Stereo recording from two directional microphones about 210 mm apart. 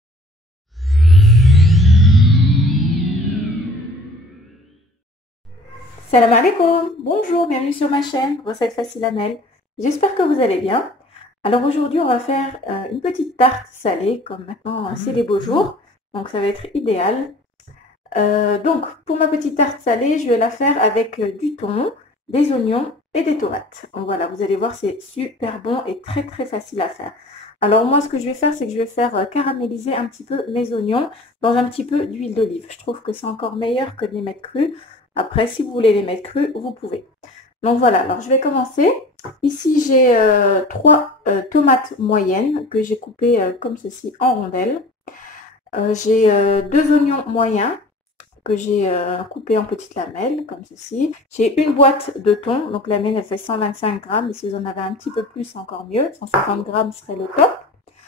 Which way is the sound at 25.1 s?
25° left (ahead or behind).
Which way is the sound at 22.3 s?
25° left (ahead or behind).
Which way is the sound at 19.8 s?
35° left (ahead or behind).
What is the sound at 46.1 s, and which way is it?
A woman's voice, 35° left (ahead or behind).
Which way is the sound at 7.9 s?
20° left (ahead or behind).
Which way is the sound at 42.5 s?
30° left (ahead or behind).